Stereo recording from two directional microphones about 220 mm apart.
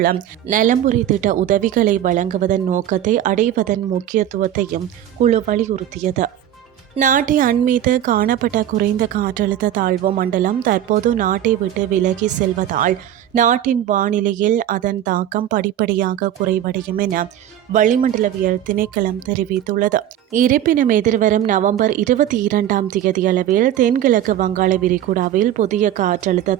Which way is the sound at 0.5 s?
35° right (ahead or behind).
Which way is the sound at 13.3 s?
35° right (ahead or behind).